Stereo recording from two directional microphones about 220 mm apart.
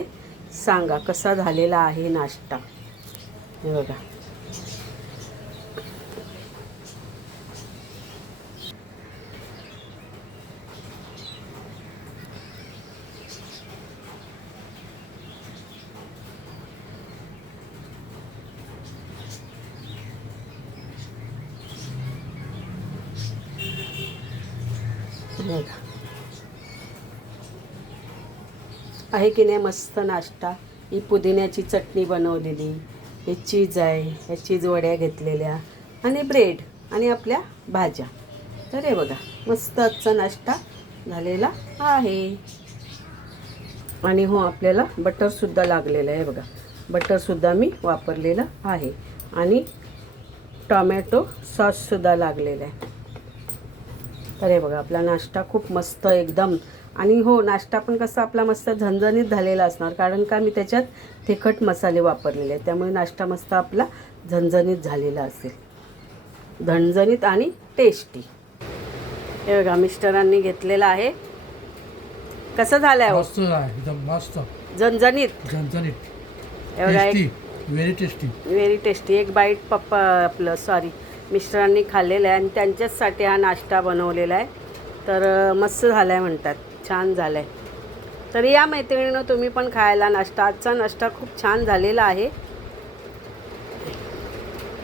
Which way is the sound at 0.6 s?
15° right (ahead or behind).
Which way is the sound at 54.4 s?
15° right (ahead or behind).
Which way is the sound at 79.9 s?
Centre (ahead or behind).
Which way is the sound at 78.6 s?
30° right (ahead or behind).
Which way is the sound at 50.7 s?
5° right (ahead or behind).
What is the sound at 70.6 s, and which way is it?
A woman's voice, 5° right (ahead or behind).